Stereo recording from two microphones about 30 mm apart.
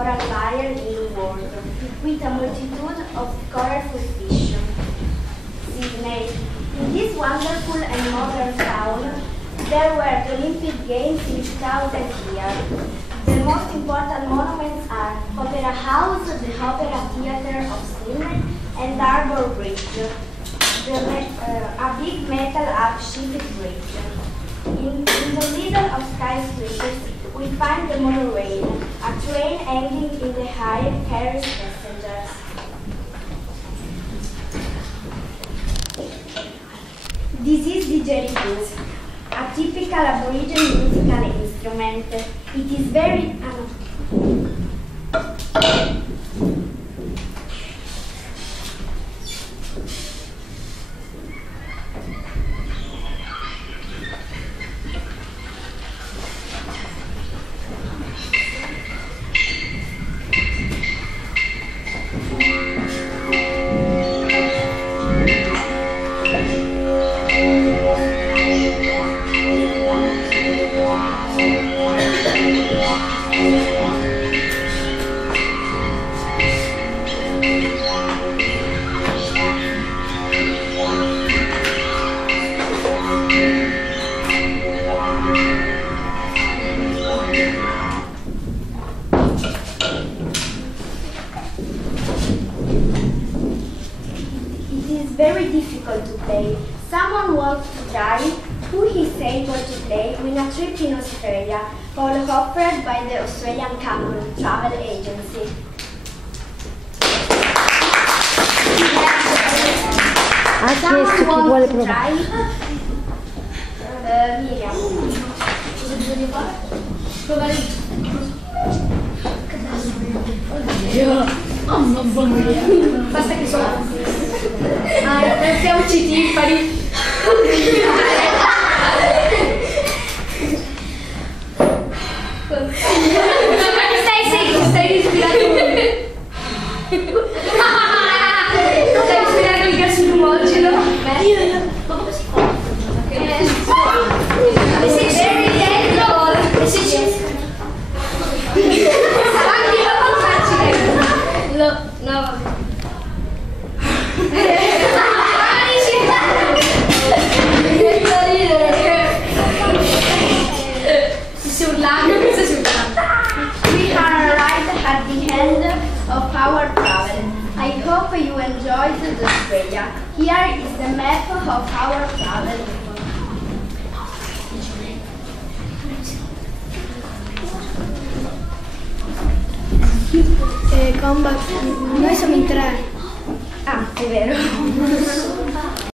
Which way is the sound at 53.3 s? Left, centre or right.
Centre.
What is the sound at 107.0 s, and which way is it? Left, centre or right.
Tap, centre.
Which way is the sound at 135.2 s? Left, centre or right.
Centre.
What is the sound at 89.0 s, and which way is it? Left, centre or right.
Thump, centre.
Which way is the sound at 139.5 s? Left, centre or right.
Centre.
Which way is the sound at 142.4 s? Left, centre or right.
Centre.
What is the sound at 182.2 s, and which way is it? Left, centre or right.
A woman's voice, centre.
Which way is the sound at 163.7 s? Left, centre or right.
Centre.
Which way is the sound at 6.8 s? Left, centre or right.
Centre.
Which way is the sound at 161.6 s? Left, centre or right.
Centre.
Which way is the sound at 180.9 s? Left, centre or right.
Centre.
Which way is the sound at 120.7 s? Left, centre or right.
Centre.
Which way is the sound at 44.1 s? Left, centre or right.
Centre.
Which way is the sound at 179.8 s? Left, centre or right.
Centre.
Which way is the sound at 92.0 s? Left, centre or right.
Centre.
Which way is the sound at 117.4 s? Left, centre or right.
Centre.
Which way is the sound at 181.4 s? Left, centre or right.
Centre.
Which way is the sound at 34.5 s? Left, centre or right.
Centre.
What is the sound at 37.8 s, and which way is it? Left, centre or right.
A woman's voice, centre.